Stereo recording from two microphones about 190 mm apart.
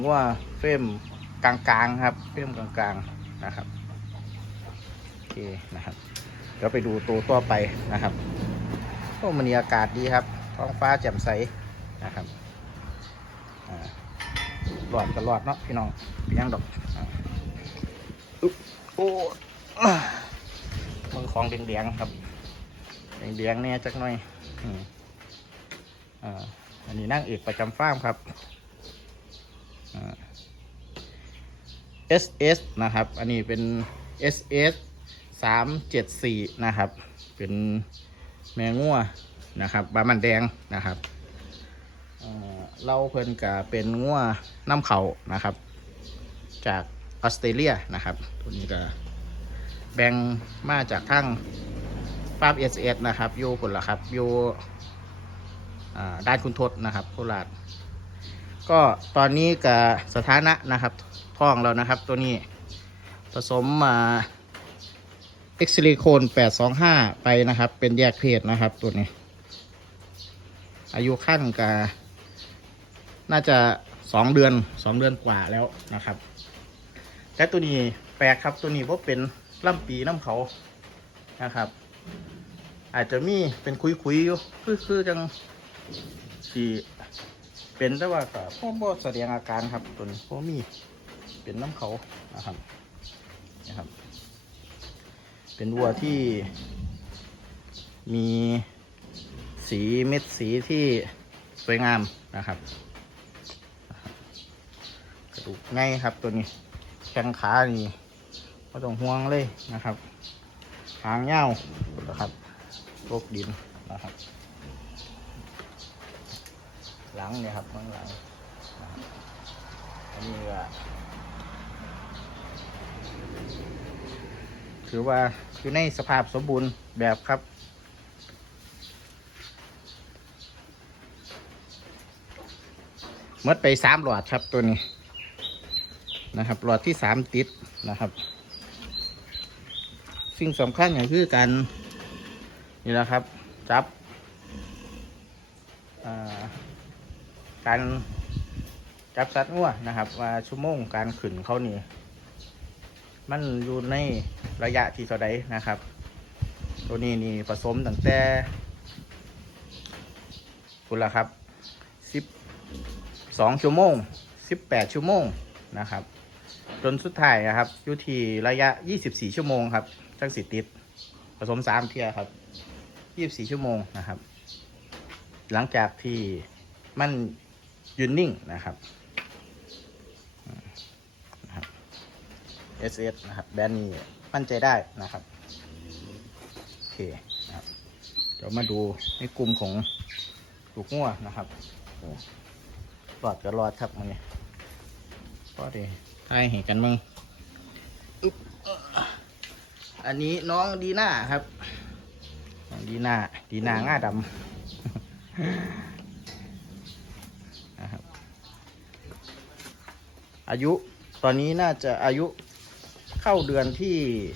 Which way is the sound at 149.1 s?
5° right (ahead or behind).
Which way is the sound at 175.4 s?
10° right (ahead or behind).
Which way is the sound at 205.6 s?
10° right (ahead or behind).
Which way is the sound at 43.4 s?
25° right (ahead or behind).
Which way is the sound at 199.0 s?
30° right (ahead or behind).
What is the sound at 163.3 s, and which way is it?
Speech, 10° right (ahead or behind).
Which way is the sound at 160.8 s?
15° right (ahead or behind).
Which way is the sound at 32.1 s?
15° right (ahead or behind).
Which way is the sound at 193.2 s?
10° right (ahead or behind).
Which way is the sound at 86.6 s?
5° right (ahead or behind).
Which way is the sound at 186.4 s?
Centre (ahead or behind).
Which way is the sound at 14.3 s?
Centre (ahead or behind).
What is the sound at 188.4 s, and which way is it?
Speech, 20° right (ahead or behind).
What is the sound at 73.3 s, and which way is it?
Speech, 25° right (ahead or behind).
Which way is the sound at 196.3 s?
35° right (ahead or behind).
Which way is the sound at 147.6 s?
10° right (ahead or behind).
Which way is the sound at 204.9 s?
Centre (ahead or behind).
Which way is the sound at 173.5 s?
15° right (ahead or behind).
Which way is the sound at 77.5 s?
10° right (ahead or behind).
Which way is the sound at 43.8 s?
15° right (ahead or behind).